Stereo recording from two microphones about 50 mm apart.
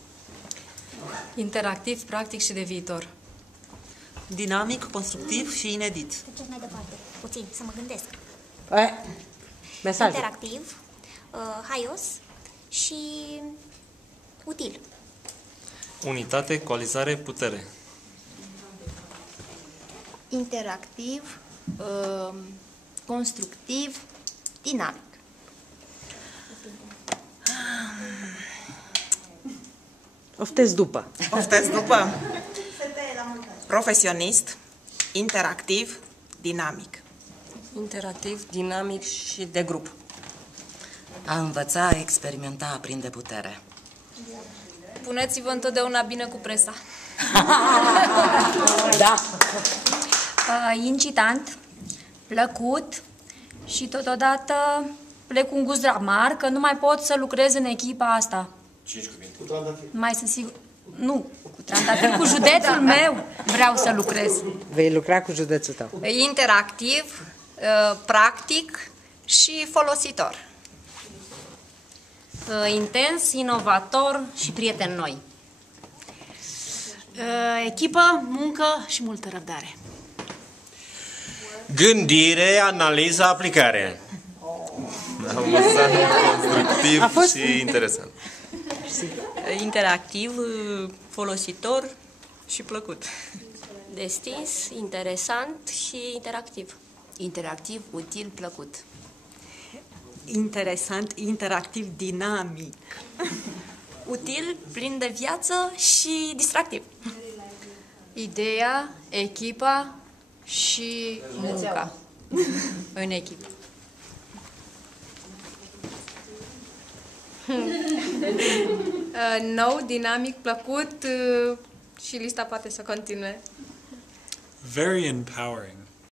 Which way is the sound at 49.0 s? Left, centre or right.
Left.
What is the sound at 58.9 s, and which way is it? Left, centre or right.
Speech, right.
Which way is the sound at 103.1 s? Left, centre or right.
Right.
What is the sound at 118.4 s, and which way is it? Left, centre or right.
A woman's voice, centre.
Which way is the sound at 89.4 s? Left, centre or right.
Centre.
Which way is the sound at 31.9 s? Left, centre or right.
Centre.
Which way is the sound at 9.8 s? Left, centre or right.
Right.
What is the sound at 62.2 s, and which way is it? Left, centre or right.
A woman's voice, centre.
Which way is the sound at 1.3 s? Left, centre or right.
Centre.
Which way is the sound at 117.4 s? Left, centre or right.
Centre.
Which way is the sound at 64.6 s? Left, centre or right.
Centre.